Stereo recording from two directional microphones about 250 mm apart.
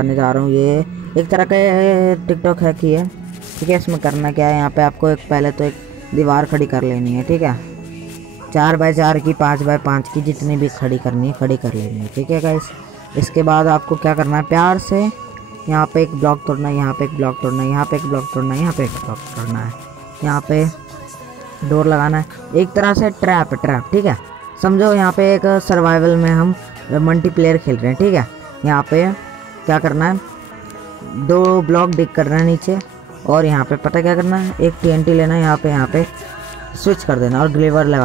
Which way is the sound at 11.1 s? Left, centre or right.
Centre.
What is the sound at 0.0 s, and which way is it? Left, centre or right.
Speech, centre.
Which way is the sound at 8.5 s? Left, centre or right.
Centre.